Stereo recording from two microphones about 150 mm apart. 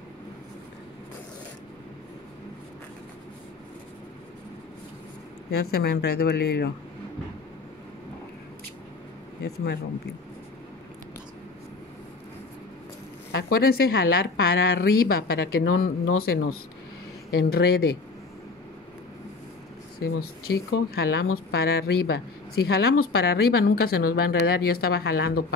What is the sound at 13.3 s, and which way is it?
A woman's voice, 90° left.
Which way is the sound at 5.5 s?
90° left.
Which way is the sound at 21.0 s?
90° left.